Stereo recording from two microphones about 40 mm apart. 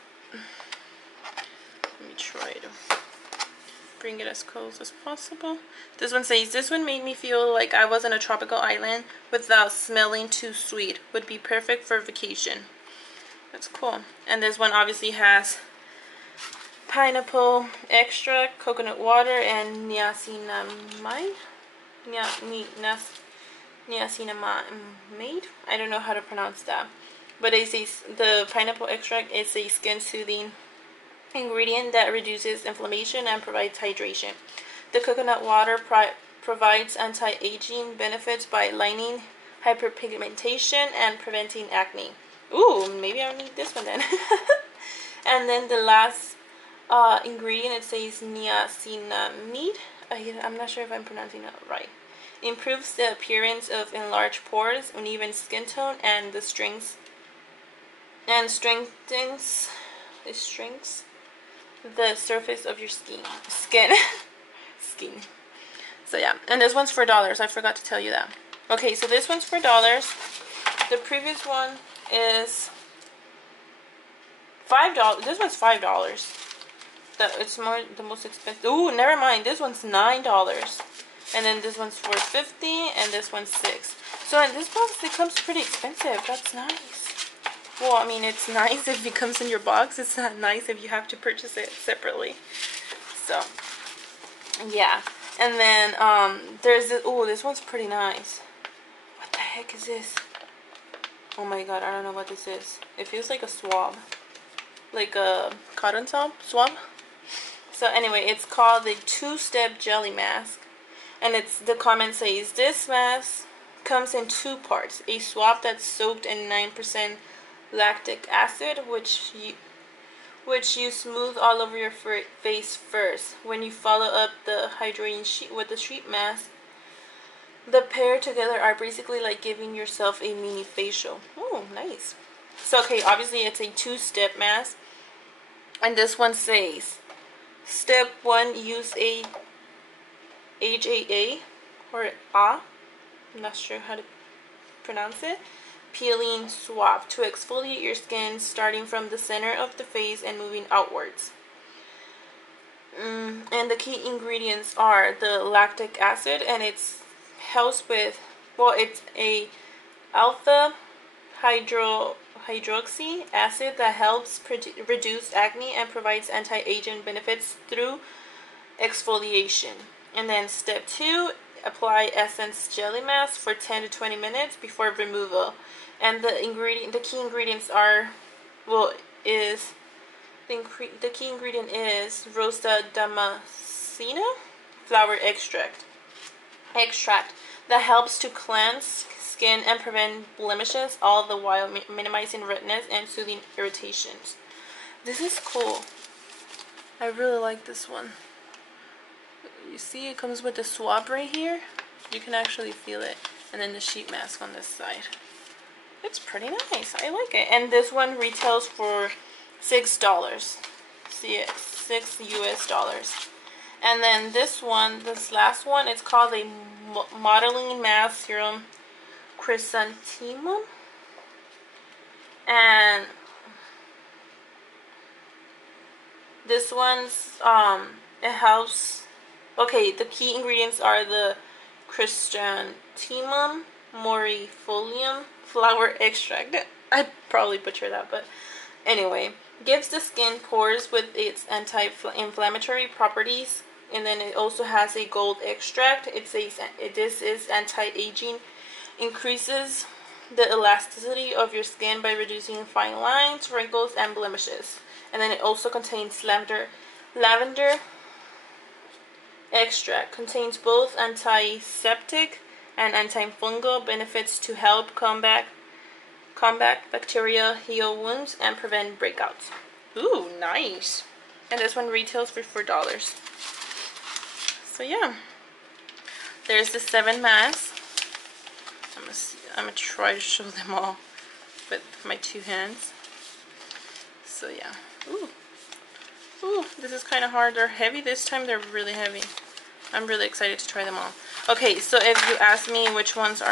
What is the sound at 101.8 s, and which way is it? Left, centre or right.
A woman's voice, left.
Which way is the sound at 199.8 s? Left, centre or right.
Centre.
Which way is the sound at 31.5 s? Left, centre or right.
Left.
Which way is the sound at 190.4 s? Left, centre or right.
Left.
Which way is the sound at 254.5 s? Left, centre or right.
Left.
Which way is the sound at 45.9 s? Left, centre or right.
Left.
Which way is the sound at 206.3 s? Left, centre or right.
Left.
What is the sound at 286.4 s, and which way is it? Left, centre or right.
Speech, centre.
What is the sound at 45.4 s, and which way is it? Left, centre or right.
Speech, left.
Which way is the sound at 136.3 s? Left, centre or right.
Left.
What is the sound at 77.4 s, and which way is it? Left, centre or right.
Speech, left.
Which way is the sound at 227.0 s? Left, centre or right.
Left.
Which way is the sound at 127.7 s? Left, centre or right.
Left.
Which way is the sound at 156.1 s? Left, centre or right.
Left.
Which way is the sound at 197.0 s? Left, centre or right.
Centre.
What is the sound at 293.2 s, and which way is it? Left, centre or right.
Speech, centre.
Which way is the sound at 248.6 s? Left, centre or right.
Left.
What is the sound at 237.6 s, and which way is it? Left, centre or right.
Speech, left.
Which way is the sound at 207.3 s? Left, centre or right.
Left.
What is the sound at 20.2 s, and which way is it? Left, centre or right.
Speech, centre.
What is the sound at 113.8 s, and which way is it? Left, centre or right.
Speech, left.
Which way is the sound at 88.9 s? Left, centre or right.
Centre.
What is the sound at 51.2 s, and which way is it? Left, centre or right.
Speech, left.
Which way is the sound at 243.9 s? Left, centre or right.
Left.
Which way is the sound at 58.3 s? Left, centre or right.
Left.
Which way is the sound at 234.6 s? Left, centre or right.
Left.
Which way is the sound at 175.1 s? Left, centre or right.
Left.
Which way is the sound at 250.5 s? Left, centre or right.
Left.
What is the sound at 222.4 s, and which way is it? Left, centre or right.
Speech, centre.